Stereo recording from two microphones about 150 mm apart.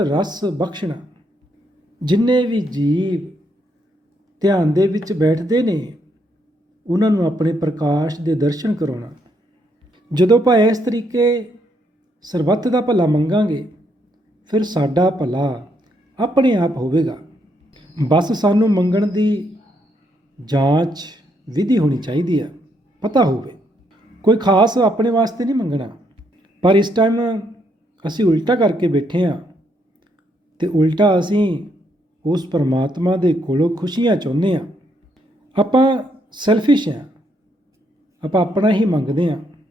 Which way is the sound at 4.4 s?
25° right (ahead or behind).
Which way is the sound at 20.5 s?
30° right (ahead or behind).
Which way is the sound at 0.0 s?
30° right (ahead or behind).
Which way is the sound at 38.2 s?
30° right (ahead or behind).